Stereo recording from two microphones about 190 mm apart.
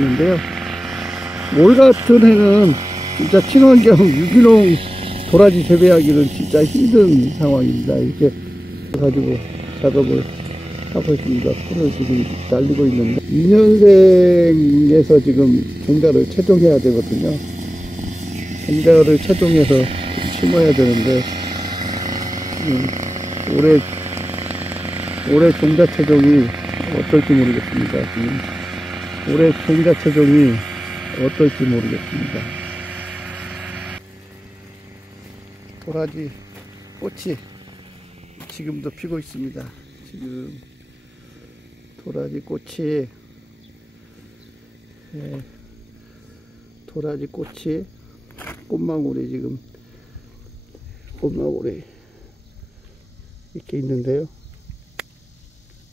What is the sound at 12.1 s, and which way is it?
Speech, 30° right (ahead or behind).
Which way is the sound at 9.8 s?
Centre (ahead or behind).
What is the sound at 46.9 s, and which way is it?
Speech, centre (ahead or behind).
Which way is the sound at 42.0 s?
Centre (ahead or behind).